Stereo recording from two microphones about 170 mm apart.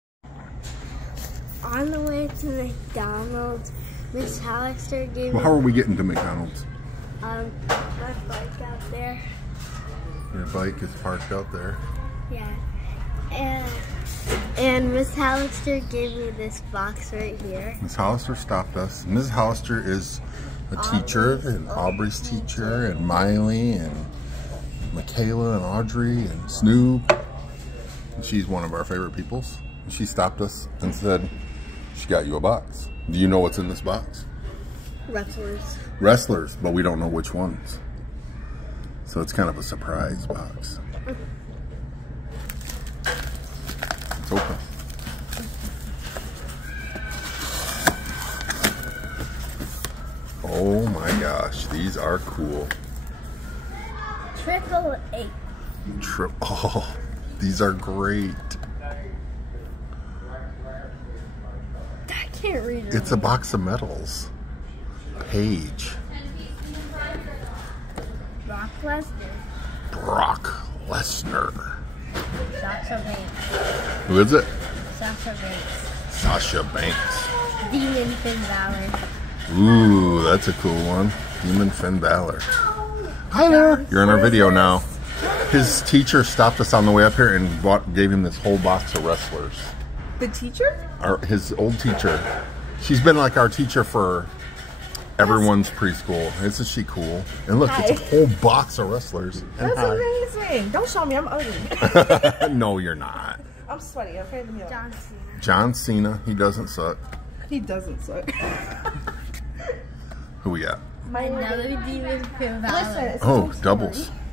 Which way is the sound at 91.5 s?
5° left (ahead or behind).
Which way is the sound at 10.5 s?
5° left (ahead or behind).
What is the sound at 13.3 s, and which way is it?
A child's voice, 40° left (ahead or behind).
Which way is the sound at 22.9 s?
20° left (ahead or behind).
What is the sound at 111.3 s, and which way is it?
A woman's voice, 30° right (ahead or behind).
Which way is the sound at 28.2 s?
10° left (ahead or behind).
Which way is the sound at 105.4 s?
20° left (ahead or behind).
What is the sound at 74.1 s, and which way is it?
Speech, 5° right (ahead or behind).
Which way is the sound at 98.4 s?
45° left (ahead or behind).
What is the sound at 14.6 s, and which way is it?
Music, 5° right (ahead or behind).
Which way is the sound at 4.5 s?
20° right (ahead or behind).